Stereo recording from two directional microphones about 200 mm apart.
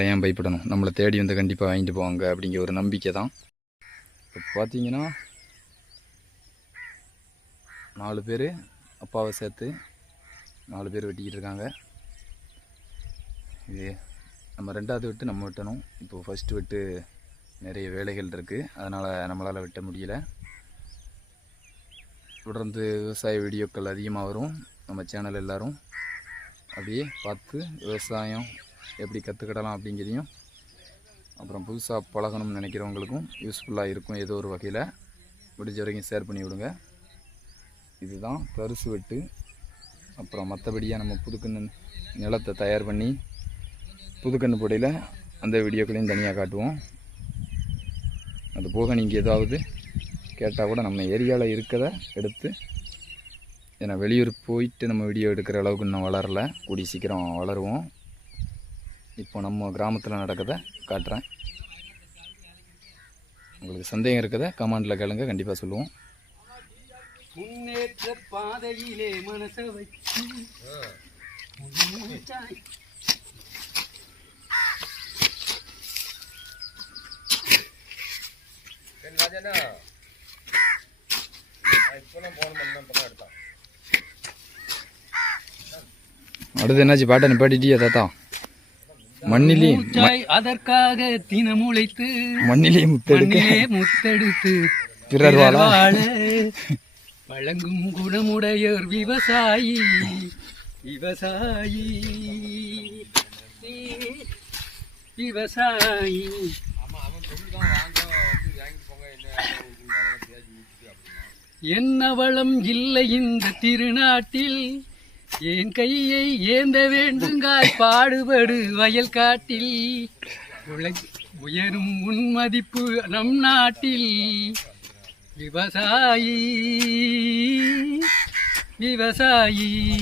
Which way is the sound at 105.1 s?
Centre (ahead or behind).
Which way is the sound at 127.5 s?
40° right (ahead or behind).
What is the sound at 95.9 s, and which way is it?
Carnatic music, 15° left (ahead or behind).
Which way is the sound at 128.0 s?
40° right (ahead or behind).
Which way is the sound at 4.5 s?
5° left (ahead or behind).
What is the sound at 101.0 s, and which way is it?
Speech, 40° left (ahead or behind).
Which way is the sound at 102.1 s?
20° left (ahead or behind).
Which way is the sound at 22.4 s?
Centre (ahead or behind).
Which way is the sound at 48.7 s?
5° right (ahead or behind).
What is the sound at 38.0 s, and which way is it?
Speech, 10° right (ahead or behind).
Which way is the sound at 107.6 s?
25° right (ahead or behind).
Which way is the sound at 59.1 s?
Centre (ahead or behind).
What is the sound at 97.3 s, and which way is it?
Speech, 35° left (ahead or behind).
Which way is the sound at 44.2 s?
5° right (ahead or behind).